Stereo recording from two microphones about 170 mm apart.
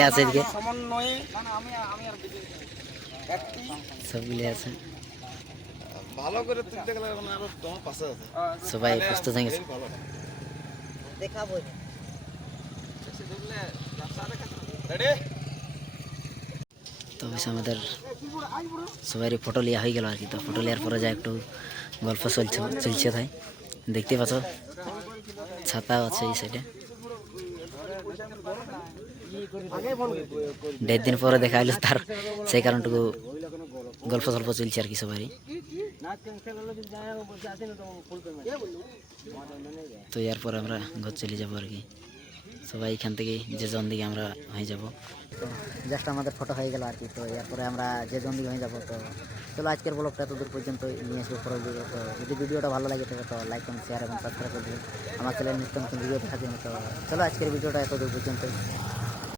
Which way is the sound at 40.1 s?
Centre (ahead or behind).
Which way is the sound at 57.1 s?
15° left (ahead or behind).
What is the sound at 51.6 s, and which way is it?
Speech, 85° left.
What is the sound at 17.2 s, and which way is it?
Speech, centre (ahead or behind).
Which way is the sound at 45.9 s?
15° left (ahead or behind).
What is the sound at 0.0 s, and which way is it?
Speech, 5° right (ahead or behind).